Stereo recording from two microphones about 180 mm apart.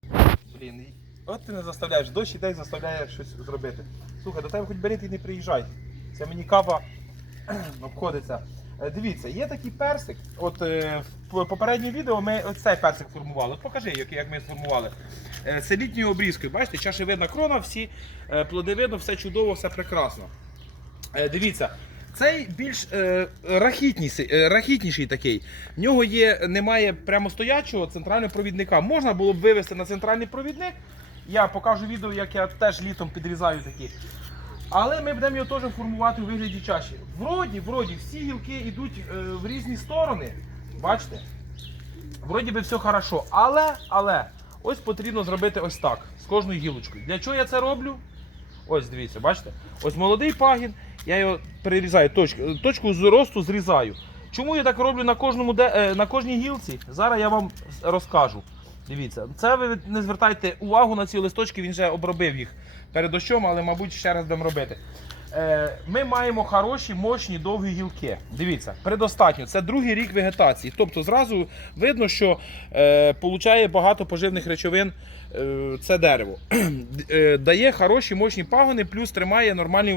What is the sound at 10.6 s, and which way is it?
Speech, 30° left (ahead or behind).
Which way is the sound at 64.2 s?
45° left (ahead or behind).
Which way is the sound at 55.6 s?
45° left (ahead or behind).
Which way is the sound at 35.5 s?
10° left (ahead or behind).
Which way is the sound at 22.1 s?
75° left (ahead or behind).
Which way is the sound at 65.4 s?
25° left (ahead or behind).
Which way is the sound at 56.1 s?
25° left (ahead or behind).